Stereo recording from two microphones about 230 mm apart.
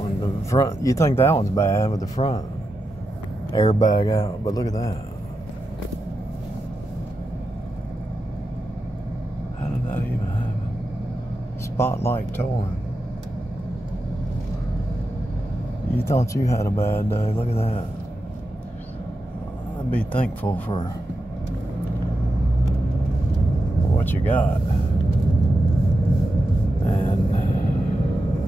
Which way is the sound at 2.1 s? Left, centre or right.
Left.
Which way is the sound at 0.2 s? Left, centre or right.
Centre.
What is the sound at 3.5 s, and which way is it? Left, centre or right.
Speech, centre.